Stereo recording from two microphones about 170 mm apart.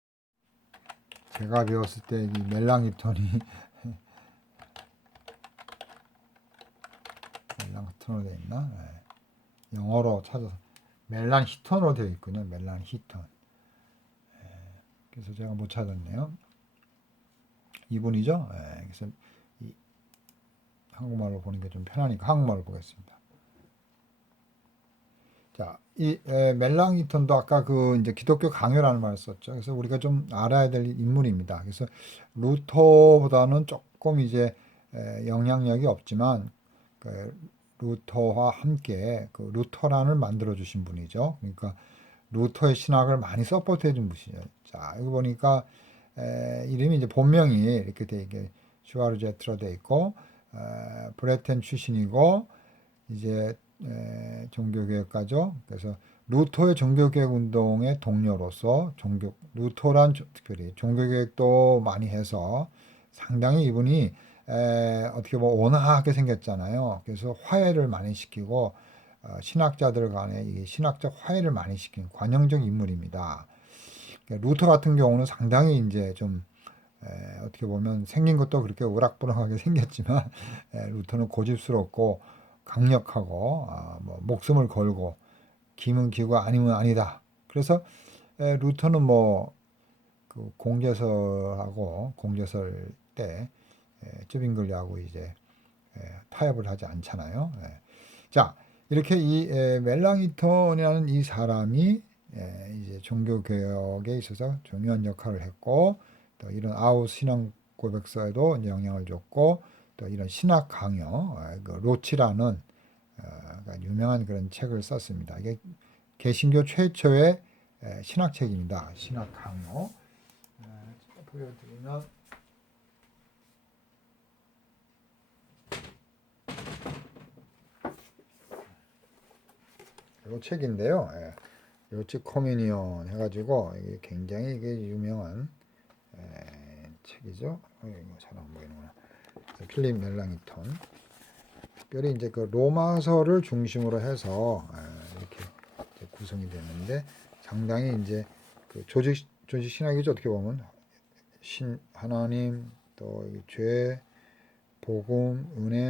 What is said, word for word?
제가 배웠을 때 이 멜랑잎 톤이 멜랑톤으로 되어 있나? 네. 영어로 찾아서 멜란히톤으로 되어 있군요. 멜란히톤. 네. 그래서 제가 못 찾았네요. 이분이죠. 네. 그래서 이 한국말로 보는 게 좀 편하니까 한국말로 보겠습니다. 자, 이 에, 멜랑히톤도 아까 그 이제 기독교 강요라는 말을 썼죠. 그래서 우리가 좀 알아야 될 인물입니다. 그래서 루터보다는 조금 이제 에, 영향력이 없지만 그 루터와 함께 그 루터란을 만들어 주신 분이죠. 그러니까 루터의 신학을 많이 서포트해 준 분이죠. 자, 여기 보니까 에, 이름이 이제 본명이 이렇게 돼 있게 슈와르제트로 돼 있고 에, 브레텐 출신이고 이제 에, 종교개혁가죠. 그래서 루터의 종교개혁 운동의 동료로서 종교 루터란 특별히 종교개혁도 많이 해서 상당히 이분이 에, 어떻게 보면 온화하게 생겼잖아요. 그래서 화해를 많이 시키고 어, 신학자들 간에 이 신학적 화해를 많이 시킨 관용적 인물입니다. 그러니까 루터 같은 경우는 상당히 이제 좀 에, 어떻게 보면 생긴 것도 그렇게 우락부락하게 생겼지만 에, 루터는 고집스럽고 강력하고 아, 뭐 목숨을 걸고 기면 기고 아니면 아니다. 그래서 에, 루터는 뭐 그 공제설하고 공제설 때 쯔빙글리하고 이제 에, 타협을 하지 않잖아요. 에. 자, 이렇게 이 에, 멜랑히톤이라는 이 사람이 에, 이제 종교 개혁에 있어서 중요한 역할을 했고 또 이런 아우스 신앙 고백서에도 이제 영향을 줬고 또 이런 신학 강요, 그 로치라는 어, 유명한 그런 책을 썼습니다. 이게 개신교 최초의 신학책입니다. 신학 강요. 보여드리면 이 책인데요. 로치 코미니온 해가지고 이게 굉장히 이게 유명한 에, 책이죠. 잘 안 보이는구나. 필립 멜랑히톤. 특별히 이제 그 로마서를 중심으로 해서 이렇게 이제 구성이 되는데 상당히 이제 그 조직 조직 신학이죠. 어떻게 보면 신 하나님 또 죄 복음 은혜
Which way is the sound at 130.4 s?
10° right (ahead or behind).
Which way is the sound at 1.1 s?
20° right (ahead or behind).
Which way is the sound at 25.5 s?
45° right (ahead or behind).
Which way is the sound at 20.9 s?
40° right (ahead or behind).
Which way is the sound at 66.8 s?
45° right (ahead or behind).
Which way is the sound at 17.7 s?
45° right (ahead or behind).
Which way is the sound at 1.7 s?
20° right (ahead or behind).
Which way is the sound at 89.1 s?
45° right (ahead or behind).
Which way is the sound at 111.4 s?
50° right (ahead or behind).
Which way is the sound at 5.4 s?
5° left (ahead or behind).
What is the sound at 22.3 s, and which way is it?
Speech, 45° right (ahead or behind).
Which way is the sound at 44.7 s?
45° right (ahead or behind).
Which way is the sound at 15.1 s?
45° right (ahead or behind).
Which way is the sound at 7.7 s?
30° right (ahead or behind).